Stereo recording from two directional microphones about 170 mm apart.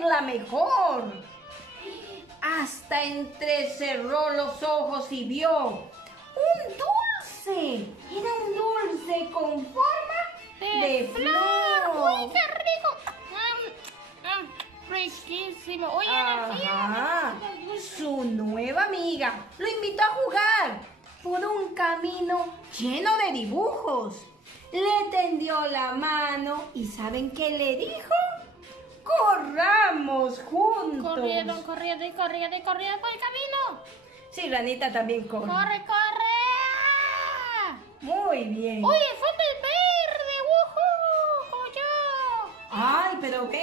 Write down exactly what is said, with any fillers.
la mejor. Hasta entrecerró los ojos y vio un dulce. Era un dulce con forma de, de flor. flor. ¡Uy, qué rico! Um, um, riquísimo. Oye, Ajá. Su nueva amiga lo invitó a jugar por un camino lleno de dibujos. Le tendió la mano y ¿saben qué le dijo? ¡Corramos juntos! Corriendo, corriendo y corriendo y corriendo por el camino. Sí, Ranita también corre. ¡Corre, corre! Muy bien. ¡Uy, falta el verde! ¡Woohoo! ¡Como yo! ¡Ay, pero ve!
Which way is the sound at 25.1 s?
15° right (ahead or behind).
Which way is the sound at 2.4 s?
10° right (ahead or behind).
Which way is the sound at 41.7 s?
40° right (ahead or behind).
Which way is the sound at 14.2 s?
35° right (ahead or behind).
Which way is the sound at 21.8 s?
5° right (ahead or behind).